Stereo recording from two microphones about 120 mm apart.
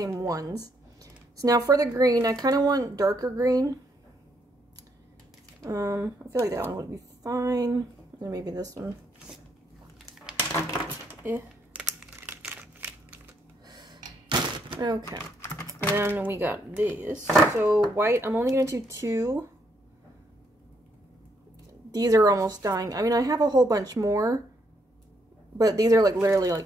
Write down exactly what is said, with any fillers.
same ones. So now for the green, I kind of want darker green. Um, I feel like that one would be fine. And maybe this one. Eh. Okay. And then we got this. So white, I'm only going to do two. These are almost dying. I mean, I have a whole bunch more. But these are like literally like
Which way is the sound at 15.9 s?
15° right (ahead or behind).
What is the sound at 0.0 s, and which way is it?
A woman's voice, 25° right (ahead or behind).